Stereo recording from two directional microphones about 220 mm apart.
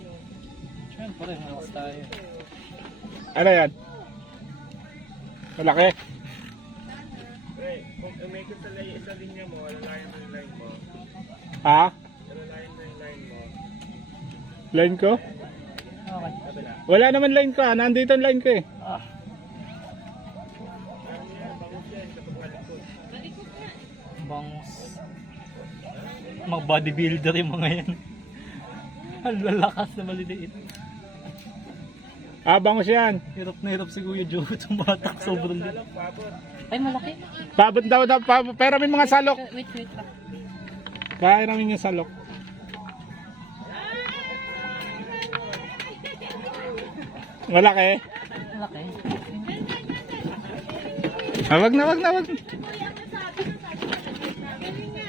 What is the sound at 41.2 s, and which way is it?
Speech, 25° right (ahead or behind).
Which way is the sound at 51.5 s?
Centre (ahead or behind).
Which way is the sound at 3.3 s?
20° right (ahead or behind).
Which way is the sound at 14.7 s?
25° right (ahead or behind).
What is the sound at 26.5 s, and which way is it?
A man's voice, 5° left (ahead or behind).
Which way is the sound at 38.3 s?
Centre (ahead or behind).